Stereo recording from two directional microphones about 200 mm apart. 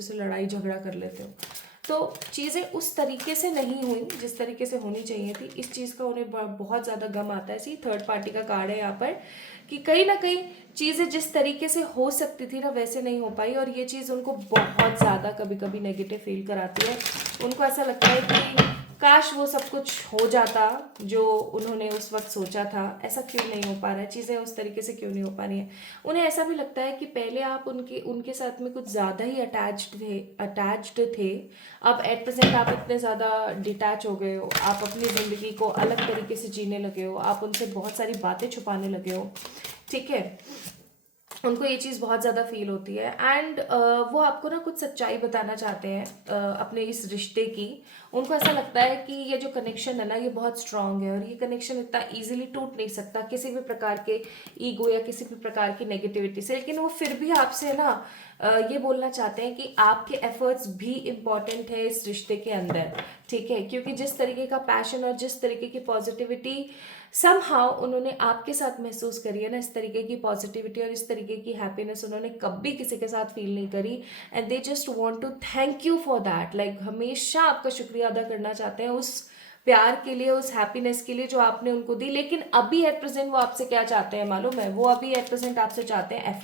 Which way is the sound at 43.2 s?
40° right (ahead or behind).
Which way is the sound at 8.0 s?
40° right (ahead or behind).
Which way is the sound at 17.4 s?
40° right (ahead or behind).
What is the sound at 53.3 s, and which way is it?
A woman's voice, 20° right (ahead or behind).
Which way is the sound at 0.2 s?
50° right (ahead or behind).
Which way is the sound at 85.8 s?
40° right (ahead or behind).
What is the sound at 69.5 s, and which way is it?
A woman's voice, 45° right (ahead or behind).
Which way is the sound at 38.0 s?
40° right (ahead or behind).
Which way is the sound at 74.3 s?
45° right (ahead or behind).